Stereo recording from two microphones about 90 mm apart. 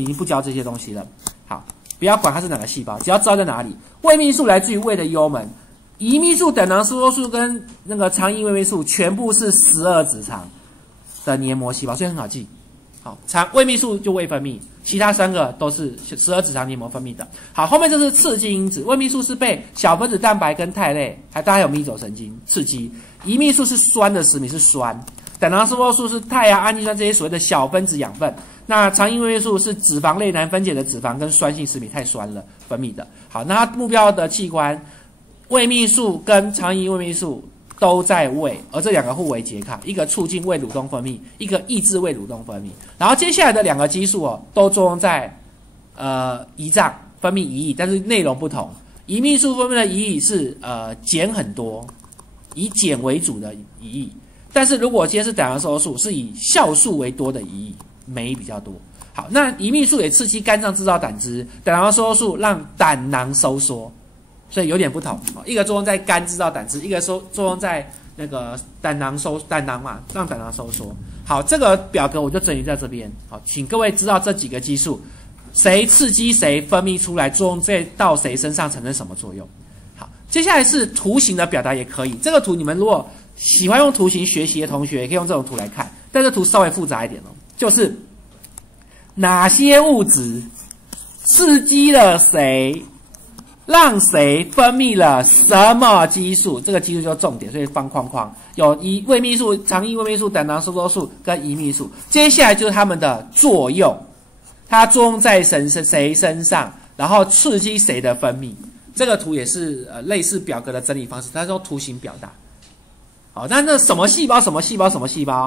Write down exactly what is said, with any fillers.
已经不教这些东西了。好，不要管它是哪个细胞，只要知道在哪里。胃泌素来自于胃的幽门，胰泌素、胆囊收缩素跟那个肠胰胃泌素全部是十二指肠的黏膜细胞，所以很好记。好，肠胃泌素就胃分泌，其他三个都是十二指肠黏膜分泌的。好，后面这是刺激因子，胃泌素是被小分子蛋白跟肽类，还当然有迷走神经刺激。胰泌素是酸的食品，是酸。胆囊收缩素是肽啊、氨基酸这些所谓的小分子养分。那肠胰胃泌素是脂肪类难分解的脂肪跟酸性食品，太酸了分泌的。好，那它目标的器官，胃泌素跟肠胰胃泌素都在胃，而这两个互为拮抗，一个促进胃蠕动分泌，一个抑制胃蠕动分泌。然后接下来的两个激素哦，都作用在呃胰脏分泌胰液，但是内容不同。胰泌素分泌的胰液是呃碱很多，以碱为主的胰液，但是如果今天是胆囊收缩素，是以酵素为多的胰液，酶比较多。好，那胰泌素也刺激肝脏制造胆汁，胆囊收缩素让胆囊收缩。所以有点不同，一个作用在肝制造胆汁，一个收作用在那个胆囊收胆囊嘛，让胆囊收缩。好，这个表格我就整理在这边。好，请各位知道这几个激素，谁刺激谁分泌出来，作用在到谁身上产生什么作用。好，接下来是图形的表达也可以。这个图你们如果喜欢用图形学习的同学，也可以用这种图来看，但这图稍微复杂一点哦，就是哪些物质刺激了谁。让谁分泌了什么激素？这个激素就是重点，所以放框框。有胰胃泌素、肠胰胃泌素、胆囊收缩素跟胰泌素。接下来就是它们的作用，它作用在谁谁身上，然后刺激谁的分泌。这个图也是呃类似表格的整理方式，它是用图形表达。好，那那什么细胞、什么细胞、什么细胞？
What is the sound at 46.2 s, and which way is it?
A man's voice, 10° left (ahead or behind).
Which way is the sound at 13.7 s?
15° left (ahead or behind).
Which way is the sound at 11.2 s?
30° left (ahead or behind).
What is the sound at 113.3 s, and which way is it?
A woman's voice, 5° left (ahead or behind).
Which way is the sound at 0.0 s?
25° left (ahead or behind).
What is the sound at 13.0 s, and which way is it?
Speech, centre (ahead or behind).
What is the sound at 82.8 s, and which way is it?
A man's voice, 15° left (ahead or behind).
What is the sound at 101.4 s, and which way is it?
A woman's voice, 5° left (ahead or behind).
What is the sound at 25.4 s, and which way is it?
A man's voice, 15° left (ahead or behind).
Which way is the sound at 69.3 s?
5° left (ahead or behind).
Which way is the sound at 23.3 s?
15° left (ahead or behind).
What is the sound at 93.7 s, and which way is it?
A woman's voice, 15° left (ahead or behind).